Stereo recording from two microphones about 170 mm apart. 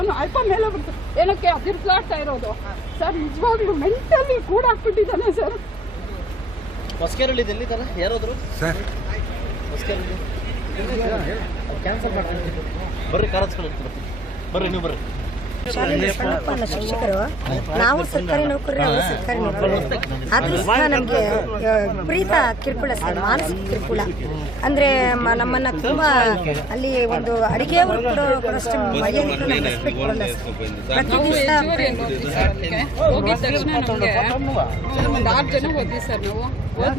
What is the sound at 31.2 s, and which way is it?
Speech, 90° left.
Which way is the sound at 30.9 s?
70° left (ahead or behind).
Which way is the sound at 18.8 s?
90° left.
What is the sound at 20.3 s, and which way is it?
Speech, 30° left (ahead or behind).